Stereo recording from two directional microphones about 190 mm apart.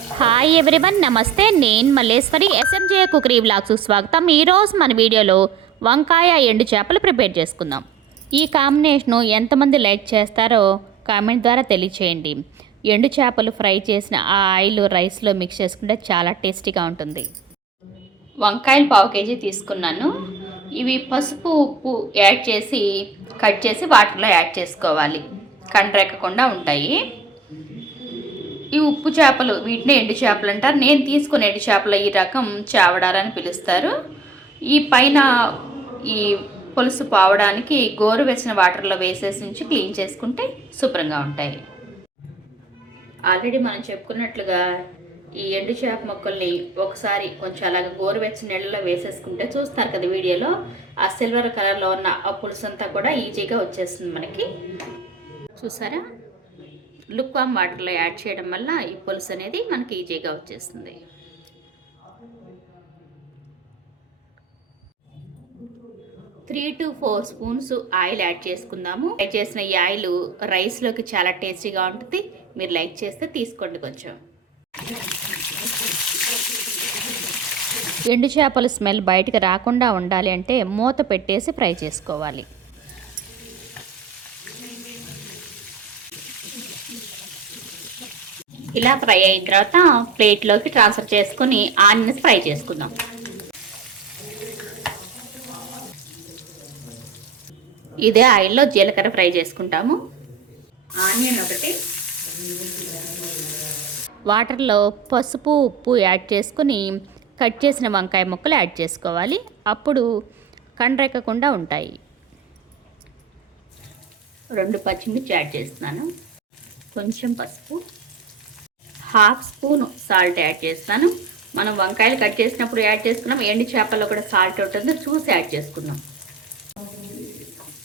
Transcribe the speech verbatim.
Hi everyone, నమస్తే. నేను Malleswari. SMJ cookery వ్లాగ్స్కు స్వాగతం. ఈరోజు మన వీడియోలో వంకాయ ఎండు చేపలు ప్రిపేర్ చేసుకుందాం. ఈ కాంబినేషను ఎంతమంది లైక్ చేస్తారో కామెంట్ ద్వారా తెలియచేయండి. ఎండు చేపలు ఫ్రై చేసిన ఆ ఆయిల్ రైస్లో మిక్స్ చేసుకుంటే చాలా టేస్టీగా ఉంటుంది. వంకాయలు పావు కేజీ తీసుకున్నాను. ఇవి పసుపు ఉప్పు యాడ్ చేసి కట్ చేసి వాటర్లో యాడ్ చేసుకోవాలి. కండ్రెక్కకుండా ఉంటాయి. ఈ ఉప్పు చేపలు, వీటిని ఎండు చేపలు అంటారు. నేను తీసుకునే ఎండు చేపలు ఈ రకం చావడాలని పిలుస్తారు. ఈ పైన ఈ పులుసు పావడానికి గోరువెచ్చని వాటర్లో వేసేసి నుంచి క్లీన్ చేసుకుంటే శుభ్రంగా ఉంటాయి. ఆల్రెడీ మనం చెప్పుకున్నట్లుగా ఈ ఎండు చేప ముక్కల్ని ఒకసారి కొంచెం అలాగే గోరువెచ్చని నీళ్ళలో వేసేసుకుంటే, చూస్తారు కదా వీడియోలో, ఆ సిల్వర్ కలర్లో ఉన్న ఆ పులుసు అంతా కూడా ఈజీగా వచ్చేస్తుంది మనకి. చూసారా, లుక్ వామ్ వాటర్లో యాడ్ చేయడం వల్ల ఈ పులుసు అనేది మనకి ఈజీగా వచ్చేస్తుంది. Three to four spoons oil add చేసుకుందాము. యాడ్ చేసిన ఈ ఆయిల్ రైస్లోకి చాలా టేస్టీగా ఉంటుంది. మీరు లైక్ చేస్తే తీసుకోండి కొంచెం. ఎండు చేపల స్మెల్ బయటకు రాకుండా ఉండాలి అంటే మూత పెట్టేసి ఫ్రై చేసుకోవాలి. ఇలా ఫ్రై అయిన తర్వాత ప్లేట్లోకి ట్రాన్స్ఫర్ చేసుకుని ఆనియన్స్ ఫ్రై చేసుకుందాం. ఇదే ఆయిల్లో జీలకర్ర ఫ్రై చేసుకుంటాము. ఆనియన్ ఒకటి, వాటర్లో పసుపు ఉప్పు యాడ్ చేసుకుని కట్ చేసిన వంకాయ ముక్కలు యాడ్ చేసుకోవాలి. అప్పుడు కండ్రెక్కకుండా ఉంటాయి. రెండు పచ్చిమిర్చి యాడ్ చేస్తున్నాను. కొంచెం పసుపు, హాఫ్ స్పూన్ సాల్ట్ యాడ్ చేస్తాను. మనం వంకాయలు కట్ చేసినప్పుడు యాడ్ చేసుకున్నాం. ఎండు చేపల్లో కూడా సాల్ట్ ఉంటుంది, చూసి యాడ్ చేసుకుందాం.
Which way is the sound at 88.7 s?
45° right (ahead or behind).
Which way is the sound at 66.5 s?
40° right (ahead or behind).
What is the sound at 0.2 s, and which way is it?
A woman's voice, 30° right (ahead or behind).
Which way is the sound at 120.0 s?
55° right (ahead or behind).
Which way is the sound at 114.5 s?
45° right (ahead or behind).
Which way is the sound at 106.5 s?
20° right (ahead or behind).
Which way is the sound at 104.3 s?
25° right (ahead or behind).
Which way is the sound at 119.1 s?
50° right (ahead or behind).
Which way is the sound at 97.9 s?
50° right (ahead or behind).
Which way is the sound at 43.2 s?
45° right (ahead or behind).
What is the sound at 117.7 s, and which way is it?
Frying, 50° right (ahead or behind).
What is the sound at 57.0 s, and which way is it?
A woman's voice, 55° right (ahead or behind).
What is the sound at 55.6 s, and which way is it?
A woman's voice, 55° right (ahead or behind).